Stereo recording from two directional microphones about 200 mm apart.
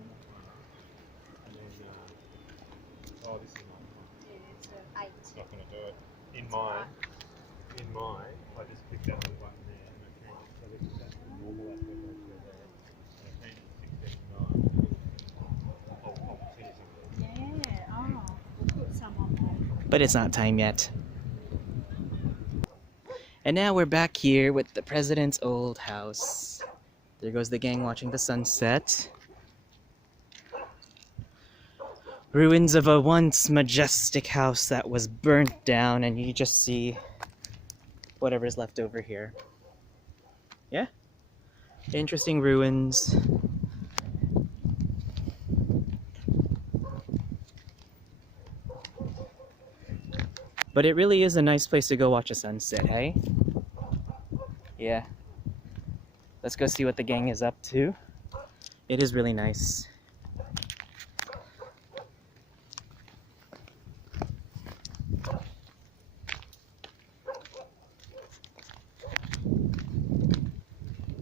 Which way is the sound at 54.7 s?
10° left (ahead or behind).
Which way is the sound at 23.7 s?
Centre (ahead or behind).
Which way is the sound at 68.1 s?
20° left (ahead or behind).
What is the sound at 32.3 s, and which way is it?
Speech, centre (ahead or behind).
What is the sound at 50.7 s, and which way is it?
Speech, 25° right (ahead or behind).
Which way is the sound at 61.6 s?
30° left (ahead or behind).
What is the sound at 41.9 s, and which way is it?
Speech, 10° left (ahead or behind).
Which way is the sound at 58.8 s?
25° right (ahead or behind).